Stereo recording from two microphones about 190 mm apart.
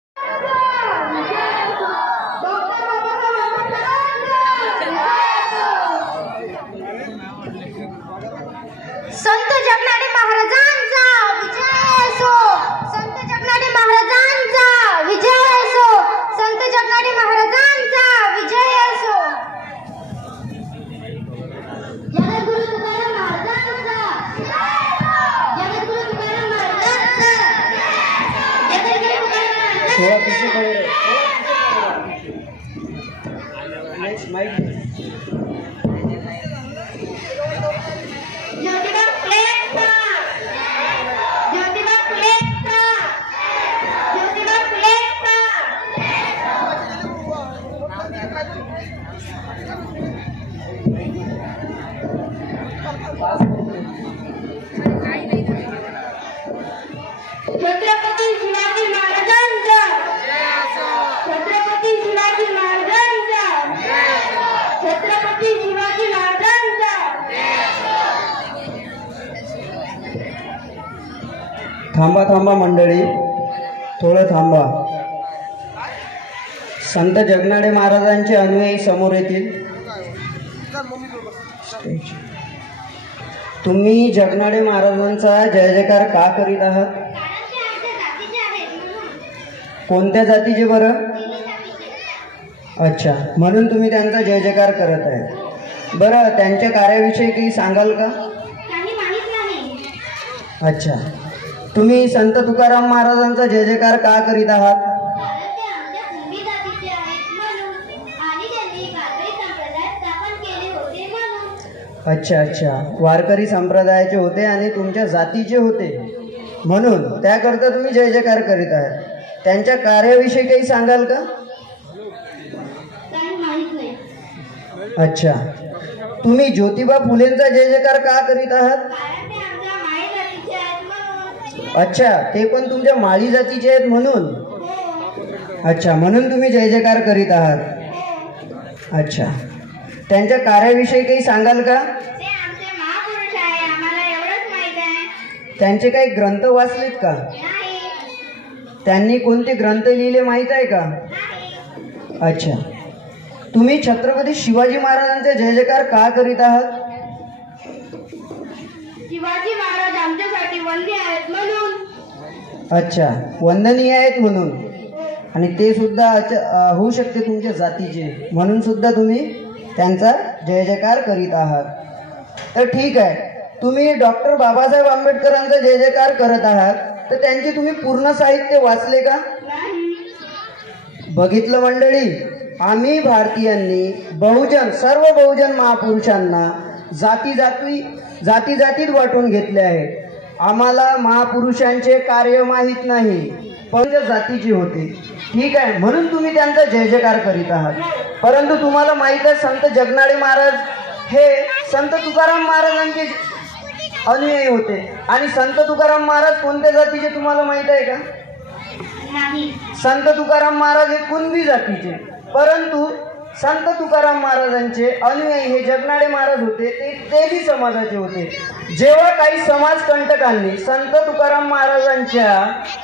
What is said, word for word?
संत जगनाडे महाराजांचा विजय असो, संत जगनाडे महाराजांचा विजय असो, संत जगनाडे महाराजांचा विजय असो। जगद्गुरु तुकाराम महाराजांचा विजय असो, जगद्गुरु तुकाराम महाराजांचा जगद्गुरु तुकाराम महाराजांचा। छत्रपती शिवाजी महाराजांचा, छत्रपती शिवाजी महाराजांचा, छत्रपती शिवाजी महाराजांचा। थांबा थांबा मंडळी, थोडं थांबा। संत जगनाडे महाराजांचे अनुयायी समोर येतील। तुम्ही जगनाडे महाराजांचा जय जयकार का करीत आहात? कोणत्या जातीचे बरं? अच्छा, म्हणून तुम्ही त्यांचा जय जयकार करत आहे। बरं, त्यांच्या कार्याविषयी काही सांगाल का? अच्छा, तुम्ही संत तुकाराम महाराजांचा जय जयकार का करीत आहात? अच्छा अच्छा, वारकरी संप्रदायाचे होते आणि तुमच्या जातीचे होते म्हणून त्याकरता तुम्ही जय जयकार करीत आहात। त्यांच्या कार्याविषयी काही सांगाल का? अच्छा, तुम्ही ज्योतिबा फुलेंचा जय जयकार का करीत आहात? अच्छा, ते पण तुमच्या माळी जातीचे आहेत म्हणून? अच्छा, म्हणून तुम्ही जय जयकार करीत आहात। अच्छा, त्यांच्या कार्याविषयी काही सांगाल का? ते आमचे महापुरुष आहे, आम्हाला एवढंच माहित आहे। त्यांचे काही ग्रंथ वाचलेत का? नाही। त्यांनी कोणते ग्रंथ लिहिले माहित आहे का? नाही। अच्छा, तुम्ही छत्रपती शिवाजी महाराजांचे जय जयकार का करीत आहात? शिवाजी महाराज आमच्यासाठी वंदनीय आहेत म्हणून। अच्छा, वंदनीय आहेत म्हणून, आणि ते सुद्धा होऊ शकते तुमच्या जातीचे म्हणून सुद्धा तुम्ही त्यांचा जय जयकार करीत आहात। तर ठीक आहे, तुम्ही डॉक्टर बाबासाहेब आंबेडकरांचा जय जयकार करत आहात, तर त्यांचे तुम्ही पूर्ण साहित्य वाचले का? बघितलं मंडळी, आम्ही भारतीयांनी बहुजन सर्व बहुजन महापुरुषांना जाती जाती जाती जातीत वाटून घेतले आहे। आम्हाला महापुरुषांचे कार्य माहीत नाही, पण जातीचे होते। ठीक आहे, म्हणून तुम्ही त्यांचा जय जयकार करीत आहात। परंतु तुम्हाला माहित आहे संत जगनाडे महाराज हे संत तुकाराम महाराजांचे अनुयायी होते, आणि संत तुकाराम महाराज कोणत्या जातीचे तुम्हाला माहित आहे का? नाही। संत तुकाराम महाराज हे कुणबी जातीचे, परंतु संत तुकाराम महाराजांचे अनुयायी हे जगनाडे महाराज होते, ते तेली समाजाचे होते। जेव्हा काही समाज कंटकांनी संत तुकाराम महाराजांच्या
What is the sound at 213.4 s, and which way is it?
A man's voice, 20° left (ahead or behind).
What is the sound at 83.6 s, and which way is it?
A woman's voice, 35° left (ahead or behind).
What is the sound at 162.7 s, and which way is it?
Speech, 35° left (ahead or behind).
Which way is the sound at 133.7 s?
40° left (ahead or behind).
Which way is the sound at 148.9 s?
35° left (ahead or behind).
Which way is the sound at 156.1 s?
35° left (ahead or behind).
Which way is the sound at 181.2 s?
40° left (ahead or behind).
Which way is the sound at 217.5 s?
25° left (ahead or behind).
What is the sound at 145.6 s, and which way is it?
A man's voice, 35° left (ahead or behind).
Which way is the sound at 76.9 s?
35° left (ahead or behind).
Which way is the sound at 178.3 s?
40° left (ahead or behind).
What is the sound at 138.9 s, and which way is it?
A man's voice, 30° left (ahead or behind).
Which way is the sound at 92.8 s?
40° left (ahead or behind).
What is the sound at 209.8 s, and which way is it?
A man's voice, 20° left (ahead or behind).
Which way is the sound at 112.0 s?
40° left (ahead or behind).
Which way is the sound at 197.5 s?
20° left (ahead or behind).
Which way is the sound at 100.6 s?
40° left (ahead or behind).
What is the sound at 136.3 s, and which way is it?
A man's voice, 30° left (ahead or behind).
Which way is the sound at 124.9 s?
45° left (ahead or behind).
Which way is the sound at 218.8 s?
25° left (ahead or behind).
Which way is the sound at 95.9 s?
40° left (ahead or behind).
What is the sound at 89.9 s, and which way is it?
A man's voice, 35° left (ahead or behind).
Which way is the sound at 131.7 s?
40° left (ahead or behind).